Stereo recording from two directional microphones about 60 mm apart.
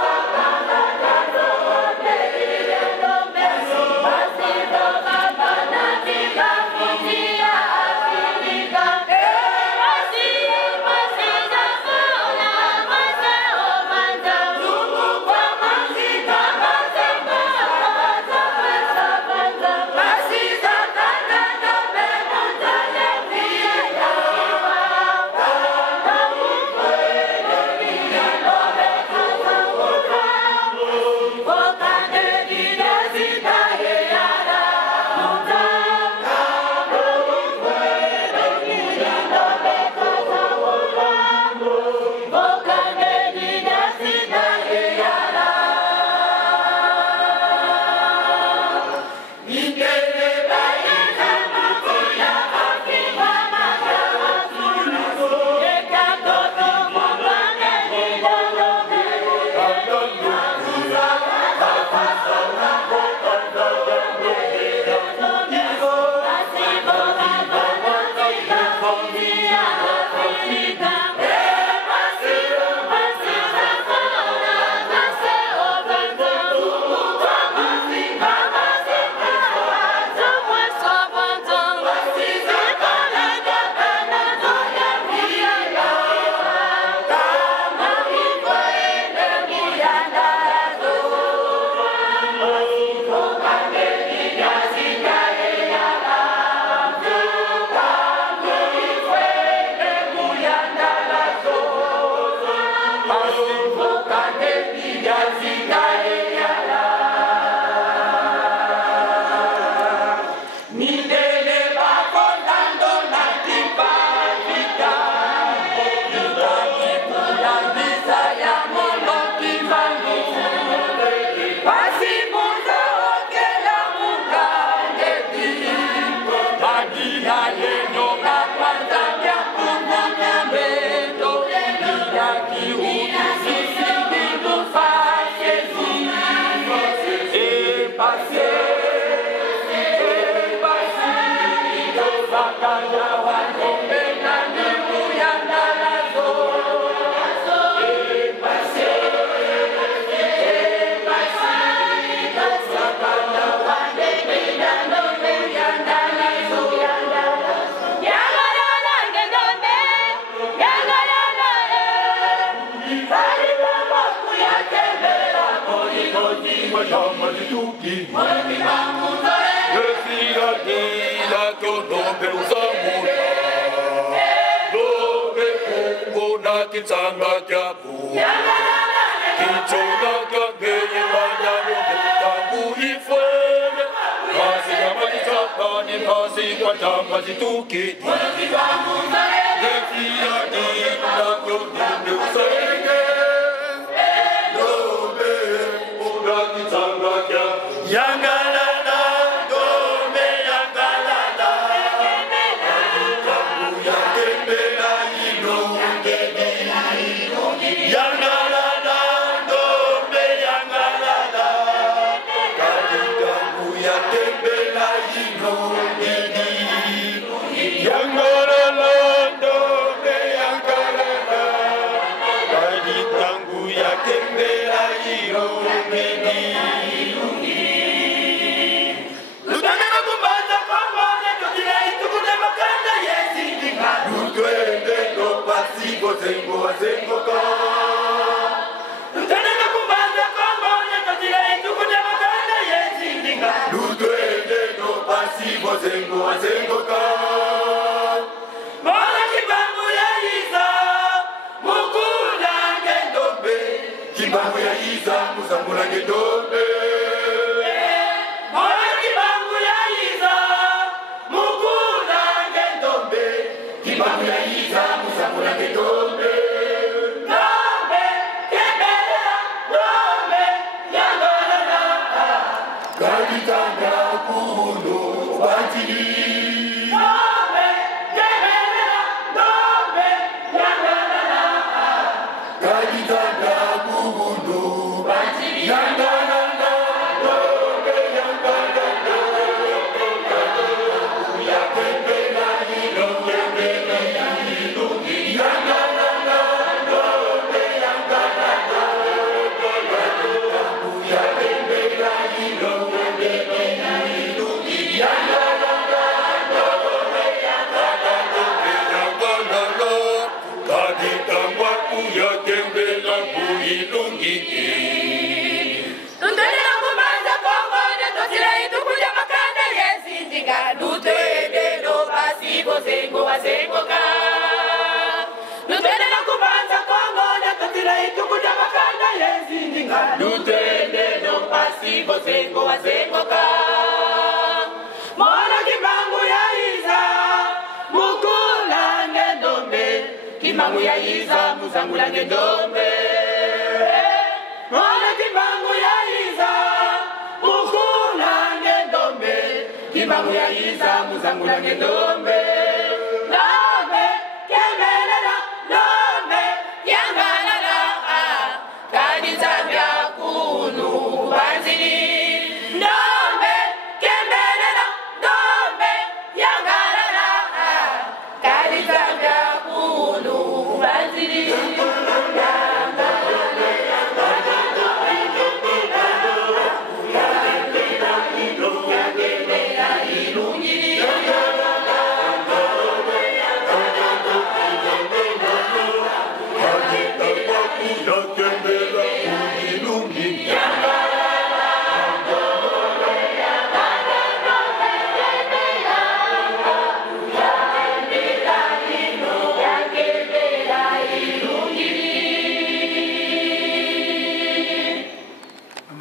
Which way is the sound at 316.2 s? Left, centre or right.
Centre.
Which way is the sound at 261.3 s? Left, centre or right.
Right.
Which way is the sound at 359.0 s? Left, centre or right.
Right.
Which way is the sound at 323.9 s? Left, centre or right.
Right.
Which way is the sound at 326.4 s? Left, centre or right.
Left.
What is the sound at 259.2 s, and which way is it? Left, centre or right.
Choir, right.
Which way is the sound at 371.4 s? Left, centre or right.
Left.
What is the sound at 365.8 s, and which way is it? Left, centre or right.
Choir, right.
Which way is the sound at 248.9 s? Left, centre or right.
Centre.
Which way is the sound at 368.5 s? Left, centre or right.
Right.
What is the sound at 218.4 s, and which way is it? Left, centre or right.
Chant, centre.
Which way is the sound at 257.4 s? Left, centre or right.
Right.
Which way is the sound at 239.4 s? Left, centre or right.
Left.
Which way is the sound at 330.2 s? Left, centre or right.
Left.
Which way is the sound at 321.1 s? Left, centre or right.
Centre.